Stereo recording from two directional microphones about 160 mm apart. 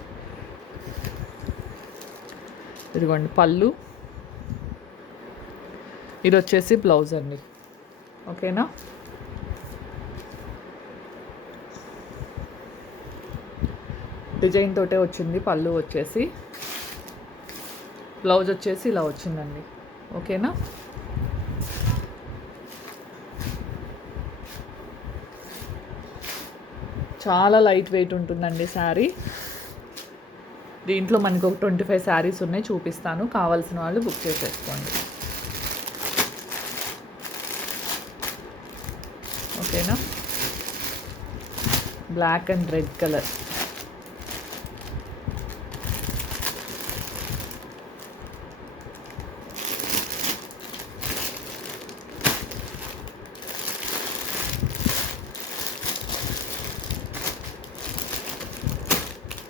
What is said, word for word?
ఇదిగోండి పళ్ళు, ఇది వచ్చేసి బ్లౌజ్ అండి. ఓకేనా, డిజైన్ తోటే వచ్చింది పళ్ళు వచ్చేసి. బ్లౌజ్ వచ్చేసి ఇలా వచ్చిందండి. ఓకేనా, చాలా లైట్ వెయిట్ ఉంటుందండి శారీ. దీంట్లో మనకు ఒక ట్వంటీ ఫైవ్ శారీస్ ఉన్నాయి, చూపిస్తాను. కావాల్సిన వాళ్ళు బుక్ చేసేసుకోండి. ఓకేనా, బ్లాక్ అండ్ రెడ్ కలర్.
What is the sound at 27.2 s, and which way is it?
Speech, 25° left (ahead or behind).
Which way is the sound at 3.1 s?
70° left (ahead or behind).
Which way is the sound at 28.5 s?
45° left (ahead or behind).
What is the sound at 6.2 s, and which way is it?
Speech, 70° left (ahead or behind).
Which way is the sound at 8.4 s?
15° left (ahead or behind).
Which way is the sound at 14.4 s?
20° left (ahead or behind).